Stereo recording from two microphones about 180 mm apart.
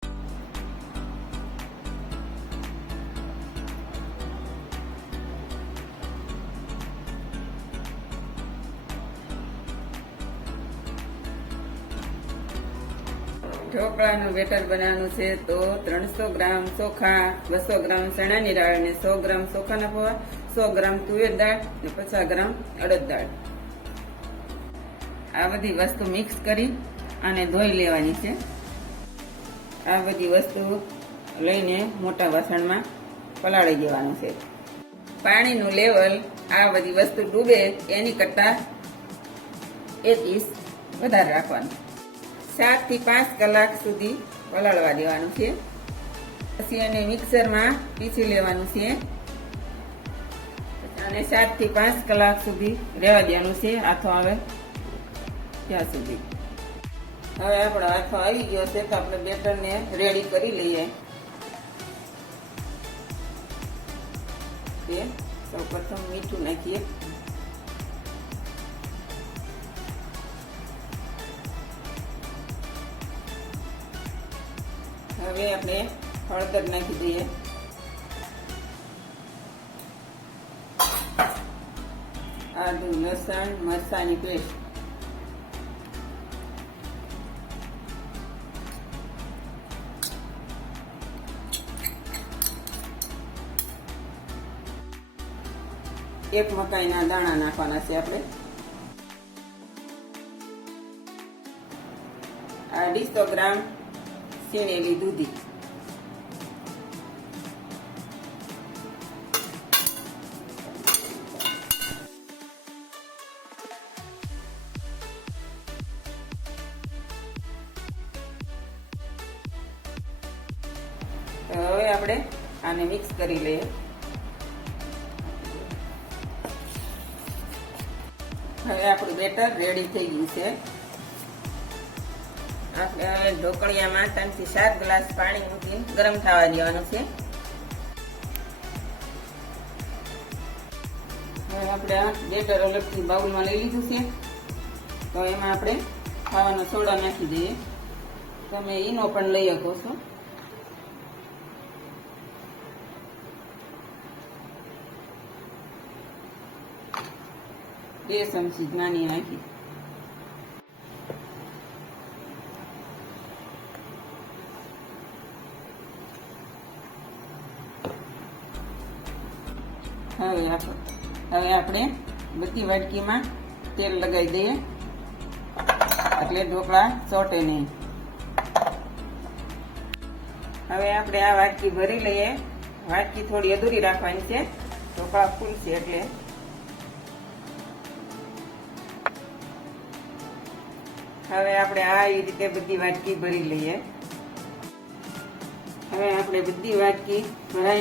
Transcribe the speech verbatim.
ઢોકળાનું better બનાવવાનું છે તો ત્રણસો ગ્રામ ચોખા, બસો ગ્રામ ચણાની દાળ અને સો ગ્રામ ચોખાના પૌવા, સો ગ્રામ તુવેર દાળ અને પચાસ ગ્રામ અડદ દાળ. આ બધી વસ્તુ મિક્સ કરી અને ધોઈ લેવાની છે. આ બધી વસ્તુ લઈને મોટા વાસણમાં પલાળી દેવાનું છે. પાણીનું લેવલ આ બધી વસ્તુ ડૂબે એની કરતા એક ઇંચ વધારે રાખવાનું. સાત થી પાંચ કલાક સુધી પલાળવા દેવાનું છે. પછી એને મિક્સરમાં પીસી લેવાનું છે અને સાત થી પાંચ કલાક સુધી રહેવા દેવાનું છે, આથો આવે ત્યાં સુધી. હવે આપણો આથો આવી ગયો છે તો આપણે બેટરને રેડી કરી લઈએ. સૌ પ્રથમ મીઠું નાખીએ. હવે આપણે હળદર નાખી દઈએ. આદુ, લસણ, મરચાની પેસ્ટ, એક મકાઈના દાણા નાખવાના છે આપણે. અઢીસો ગ્રામ છીણેલી દૂધી, હવે આપણે આને મિક્સ કરી લઈએ. હવે આપણું બેટર રેડી થઈ ગયું છે. આપણે હવે ઢોકળિયામાં ત્રણ થી સાત ગ્લાસ પાણી મૂકીને ગરમ થવા દેવાનું છે. હવે આપણે આ બેટર અલગથી બાઉલમાં લઈ લીધું છે તો એમાં આપણે ખાવાનો સોડા નાખી દઈએ. તમે ઈનો પણ લઈ શકો છો. બે ચમચી નાની નાખી. હવે હવે આપણે બધી વાટકીમાં તેલ લગાવી દઈએ એટલે ઢોકળા ચોટે નહીં. હવે આપણે આ વાટકી ભરી લઈએ. વાટકી થોડી અધૂરી રાખવાની છે, ઢોકળા ફૂલશે એટલે. હવે આપણે આ રીતે બધી વાટકી ભરી લઈએ. હવે આપણે બધી વાટકી ભરાઈ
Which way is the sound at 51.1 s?
55° right (ahead or behind).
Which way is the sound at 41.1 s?
Centre (ahead or behind).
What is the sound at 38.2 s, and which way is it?
A woman's voice, 60° right (ahead or behind).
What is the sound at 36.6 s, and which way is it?
A woman's voice, 60° right (ahead or behind).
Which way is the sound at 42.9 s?
55° right (ahead or behind).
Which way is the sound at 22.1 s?
60° right (ahead or behind).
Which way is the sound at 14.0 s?
55° right (ahead or behind).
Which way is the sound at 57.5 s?
20° right (ahead or behind).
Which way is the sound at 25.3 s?
50° right (ahead or behind).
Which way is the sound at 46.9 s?
60° right (ahead or behind).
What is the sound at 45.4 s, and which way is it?
A woman's voice, 60° right (ahead or behind).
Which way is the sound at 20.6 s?
60° right (ahead or behind).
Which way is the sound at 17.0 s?
55° right (ahead or behind).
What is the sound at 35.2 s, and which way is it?
A woman's voice, 60° right (ahead or behind).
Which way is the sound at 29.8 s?
45° right (ahead or behind).